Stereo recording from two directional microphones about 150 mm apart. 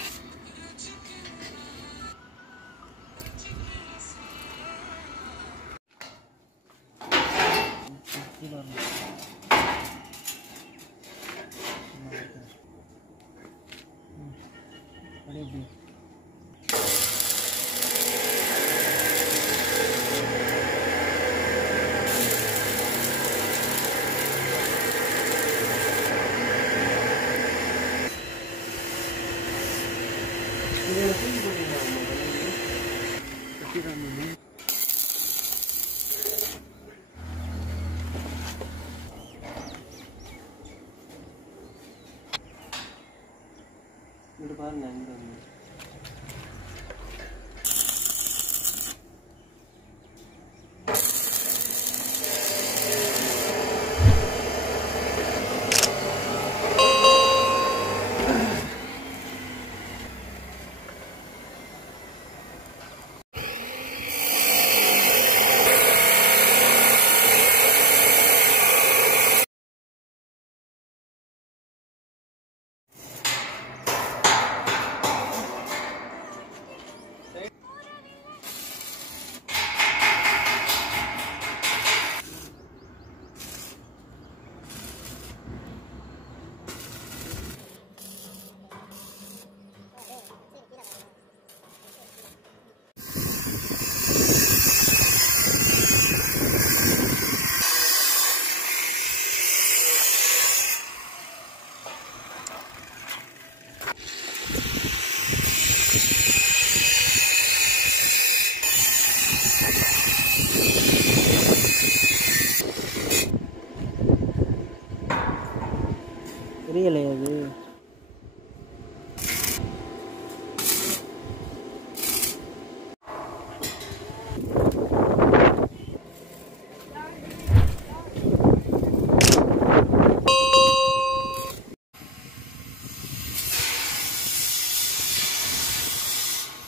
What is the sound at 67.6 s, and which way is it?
Hair dryer, 90° right.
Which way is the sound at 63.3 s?
65° right (ahead or behind).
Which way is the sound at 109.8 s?
20° right (ahead or behind).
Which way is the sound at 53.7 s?
90° left.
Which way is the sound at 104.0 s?
35° right (ahead or behind).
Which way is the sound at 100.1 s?
40° left (ahead or behind).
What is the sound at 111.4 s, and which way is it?
Vehicle, 90° right.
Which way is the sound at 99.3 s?
60° left (ahead or behind).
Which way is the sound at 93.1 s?
25° right (ahead or behind).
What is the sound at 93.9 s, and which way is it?
Vehicle, 25° right (ahead or behind).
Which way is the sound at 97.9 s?
25° left (ahead or behind).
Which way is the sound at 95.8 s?
20° right (ahead or behind).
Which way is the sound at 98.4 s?
35° left (ahead or behind).